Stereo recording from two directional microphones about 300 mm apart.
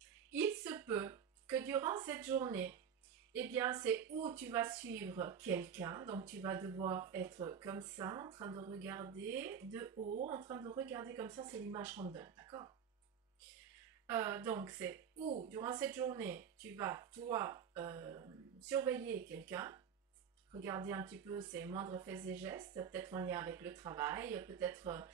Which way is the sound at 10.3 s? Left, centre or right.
Centre.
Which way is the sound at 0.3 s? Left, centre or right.
Centre.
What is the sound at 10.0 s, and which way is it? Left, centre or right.
A woman's voice, right.